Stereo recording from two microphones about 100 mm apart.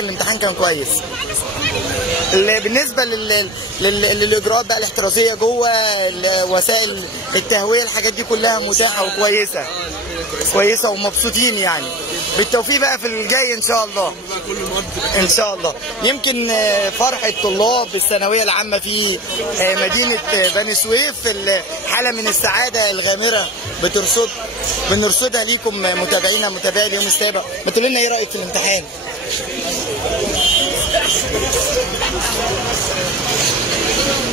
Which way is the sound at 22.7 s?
50° left (ahead or behind).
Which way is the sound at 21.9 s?
25° left (ahead or behind).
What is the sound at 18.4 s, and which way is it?
Speech, 90° left.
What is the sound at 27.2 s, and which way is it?
Speech, 80° left.